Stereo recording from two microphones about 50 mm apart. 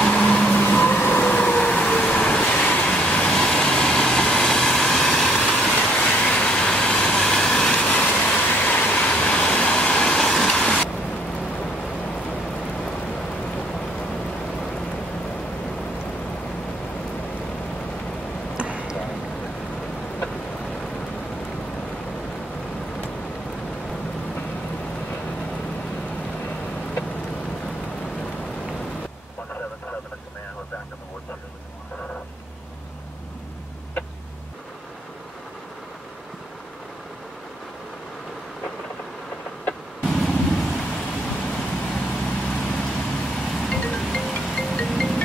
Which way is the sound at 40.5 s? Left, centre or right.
Centre.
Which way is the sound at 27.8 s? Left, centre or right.
Left.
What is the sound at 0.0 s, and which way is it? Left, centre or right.
Vehicle, left.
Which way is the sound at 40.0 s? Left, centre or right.
Centre.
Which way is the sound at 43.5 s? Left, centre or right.
Centre.